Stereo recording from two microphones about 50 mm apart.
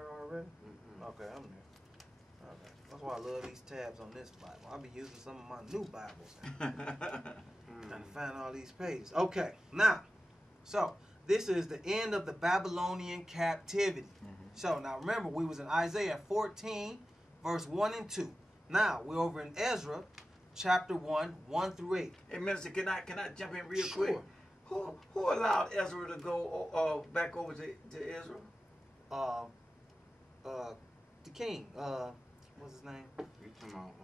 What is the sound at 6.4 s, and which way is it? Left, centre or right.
Speech, centre.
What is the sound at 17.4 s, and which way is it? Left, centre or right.
A man's voice, centre.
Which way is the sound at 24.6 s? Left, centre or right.
Centre.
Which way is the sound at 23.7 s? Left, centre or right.
Centre.